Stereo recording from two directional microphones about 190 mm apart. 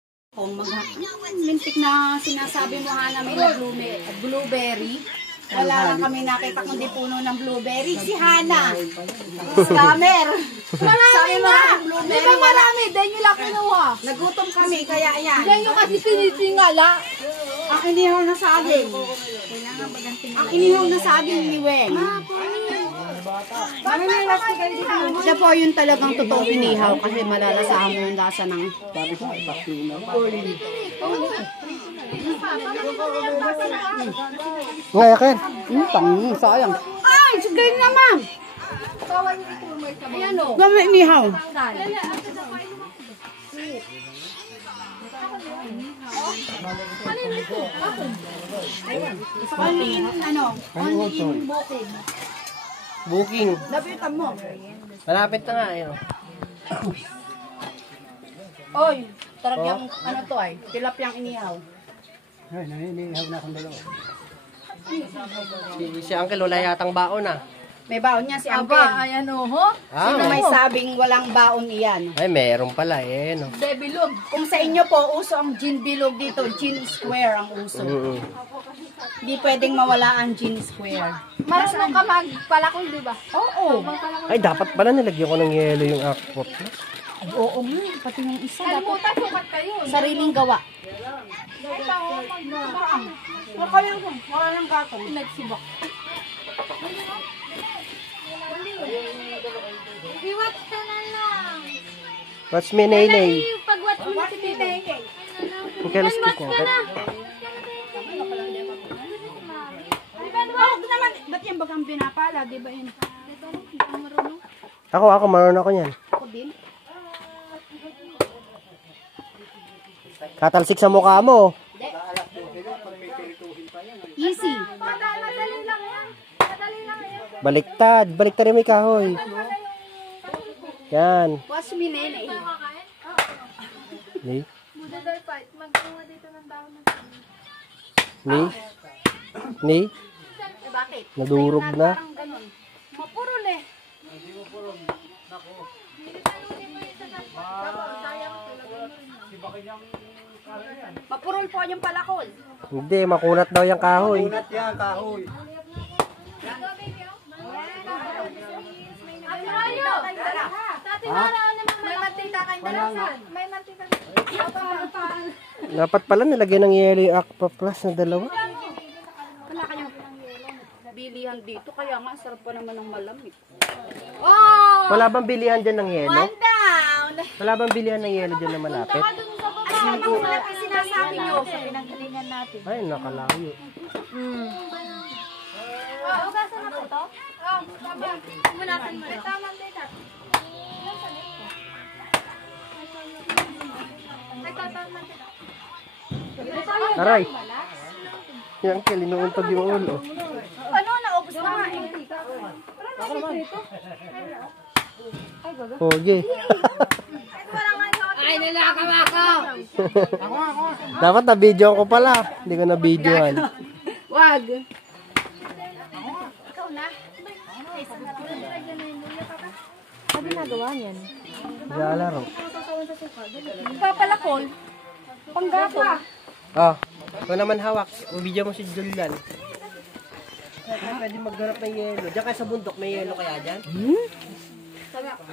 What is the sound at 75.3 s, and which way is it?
A woman's voice, 15° right (ahead or behind).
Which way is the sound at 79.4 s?
30° right (ahead or behind).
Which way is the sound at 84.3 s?
Centre (ahead or behind).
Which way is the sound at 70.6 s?
35° right (ahead or behind).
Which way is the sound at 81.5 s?
10° right (ahead or behind).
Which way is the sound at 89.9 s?
25° right (ahead or behind).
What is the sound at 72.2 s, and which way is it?
Speech, 10° left (ahead or behind).